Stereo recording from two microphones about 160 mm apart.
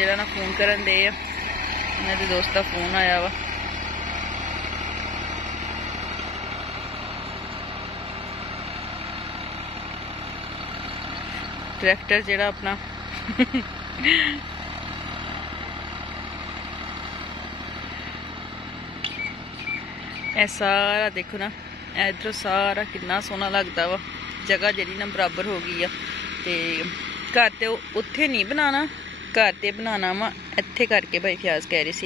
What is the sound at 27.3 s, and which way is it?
Speech, 5° right (ahead or behind).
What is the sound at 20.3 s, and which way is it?
Speech, centre (ahead or behind).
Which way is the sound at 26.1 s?
90° right.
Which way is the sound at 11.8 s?
5° right (ahead or behind).